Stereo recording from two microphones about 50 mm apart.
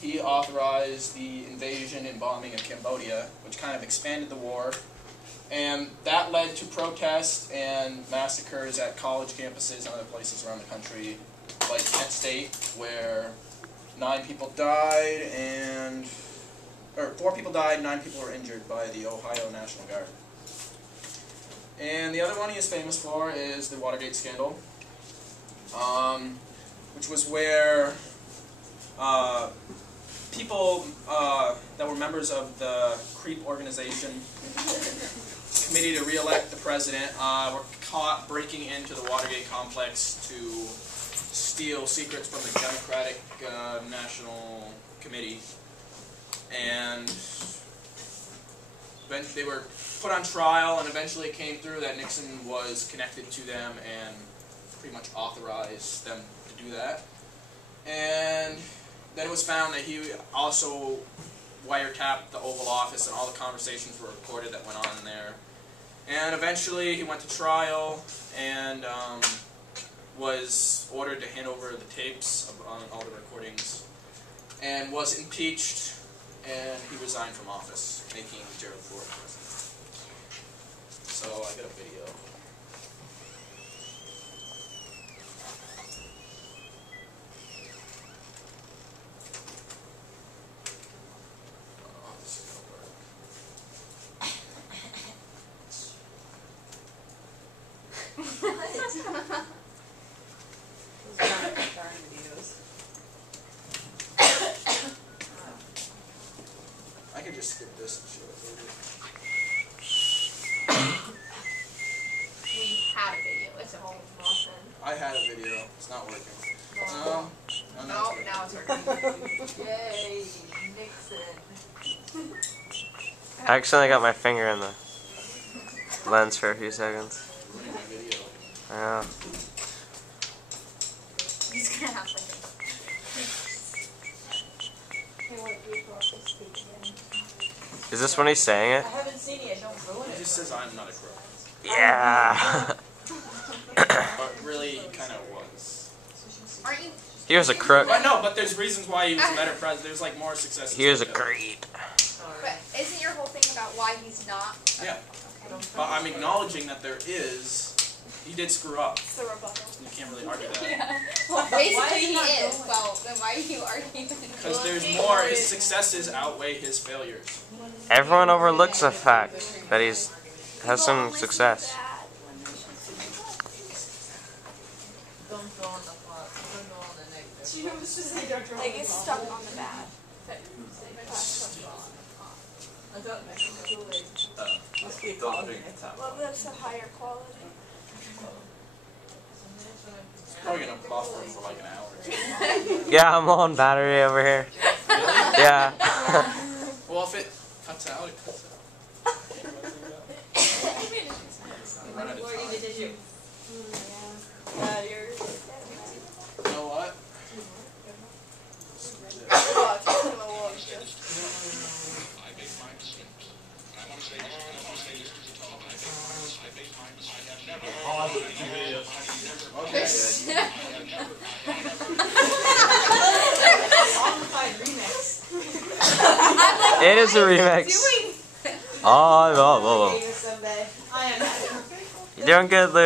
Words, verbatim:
He authorized the invasion and bombing of Cambodia, which kind of expanded the war. And that led to protests and massacres at college campuses and other places around the country, like Kent State, where nine people died and, or four people died, nine people were injured by the Ohio National Guard. And the other one he is famous for is the Watergate scandal, um, which was where uh, people uh, that were members of the CREEP organization, Committee to Re-elect the President, uh, were caught breaking into the Watergate complex to steal secrets from the Democratic uh, National Committee. And they were put on trial, and eventually it came through that Nixon was connected to them and pretty much authorized them to do that. And then it was found that he also wiretapped the Oval Office, and all the conversations were recorded that went on in there. And eventually he went to trial and um, was ordered to hand over the tapes of on all the recordings, and was impeached, and he resigned from office, making Gerald Ford president. So I got a video. I could just skip this and show it later. We had a video. It's a whole motion. I had a video. It's not working. No. No, no, no now it's working. Yay, Nixon. I accidentally got my finger in the lens for a few seconds. Yeah. He's gonna have like a... Is this when he's saying it? I haven't seen it yet, don't ruin it. He just says I'm not a crook. Yeah. But really, he kind of was. Aren't you? He was a crook. But no, but there's reasons why he was a better president. There's like more successes. He was a creep. But isn't your whole thing about why he's not? Yeah. Okay. But I'm acknowledging that there is. He did screw up. It's the rebuttal. You can't really argue that. Yeah. Well, basically he is. Going? Well, then why are you arguing? Because there's more. His successes outweigh his failures. Everyone overlooks the fact that he's has some success. Like it's stuck on the bad. Must be a quality. Well, that's a higher quality. It's probably gonna buffer for like an hour. Yeah, I'm low on battery over here. Really? Yeah. Well, if it cuts out, it cuts out. Run out of time. You know what? Okay. It is a remix. Oh, oh, oh, oh. You're doing good, Luke.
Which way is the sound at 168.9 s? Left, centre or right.
Centre.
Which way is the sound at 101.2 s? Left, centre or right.
Right.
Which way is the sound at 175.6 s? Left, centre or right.
Left.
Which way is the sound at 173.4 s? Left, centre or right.
Right.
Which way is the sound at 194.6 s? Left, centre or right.
Left.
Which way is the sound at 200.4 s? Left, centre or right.
Right.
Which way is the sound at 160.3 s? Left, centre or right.
Left.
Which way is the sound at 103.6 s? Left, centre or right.
Centre.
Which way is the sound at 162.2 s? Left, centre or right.
Left.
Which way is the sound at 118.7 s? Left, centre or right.
Right.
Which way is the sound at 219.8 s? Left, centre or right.
Left.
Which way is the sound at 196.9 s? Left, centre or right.
Centre.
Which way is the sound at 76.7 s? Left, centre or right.
Left.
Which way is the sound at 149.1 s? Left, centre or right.
Left.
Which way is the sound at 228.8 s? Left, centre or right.
Centre.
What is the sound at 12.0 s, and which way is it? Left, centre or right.
Speech, centre.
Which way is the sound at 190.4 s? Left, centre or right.
Centre.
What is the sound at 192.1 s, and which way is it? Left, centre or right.
Speech, left.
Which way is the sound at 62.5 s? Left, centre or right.
Centre.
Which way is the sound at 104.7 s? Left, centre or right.
Right.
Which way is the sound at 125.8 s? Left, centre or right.
Left.